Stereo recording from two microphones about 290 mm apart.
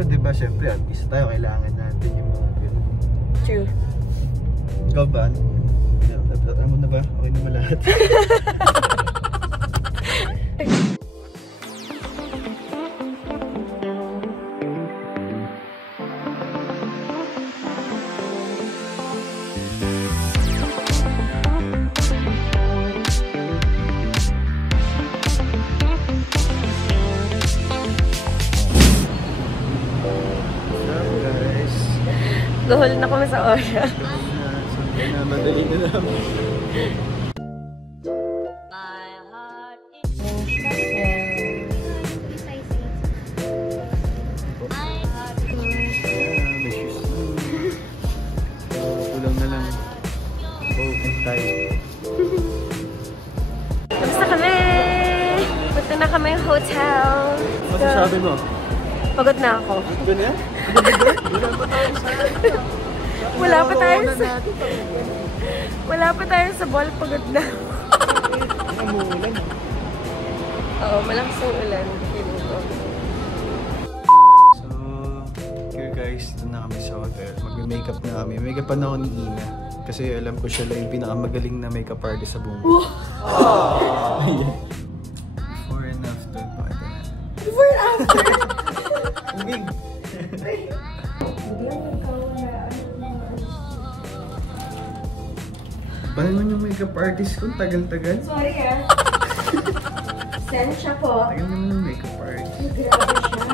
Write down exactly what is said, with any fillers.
Diba, syempre, artist tayo, kailangan natin yung mga ganun. True. Ikaw ba? Ano na ba? Okay na ba lahat? Gahol na kami sa oras. Madali na lang. Kulang na lang. Open tayo. Tapos na kami! Punta na kami yung hotel. Masasabi mo? Pagod na ako. Pagod na? Wala pa tayo sa... Wala pa tayo sa... Wala pa tayo sa ball. Pagod na. Umuulan. Oo, malakas ang ulan. So, here guys, doon na kami sa hotel. Mag-makeup na kami. Makeup pa na ako ni Ina. Kasi alam ko siya lang yung pinakamagaling na makeup artist sa buong mundo. Oh! Before and after. Pakita na. Before and after? Big. Paano naman yung makeup artist ko? Tagal-tagal. Sorry ah. Sen siya po. Tagal naman yung makeup artist. Grabe siya.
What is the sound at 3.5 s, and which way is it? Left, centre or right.
Speech, centre.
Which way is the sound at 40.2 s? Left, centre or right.
Centre.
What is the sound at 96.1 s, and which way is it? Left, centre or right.
Speech, centre.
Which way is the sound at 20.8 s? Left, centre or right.
Centre.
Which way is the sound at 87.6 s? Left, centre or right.
Centre.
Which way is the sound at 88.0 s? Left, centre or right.
Centre.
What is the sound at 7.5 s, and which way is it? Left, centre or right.
Speech, right.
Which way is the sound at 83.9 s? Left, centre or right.
Centre.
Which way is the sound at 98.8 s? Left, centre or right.
Centre.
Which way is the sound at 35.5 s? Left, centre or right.
Centre.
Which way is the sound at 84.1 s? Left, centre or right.
Centre.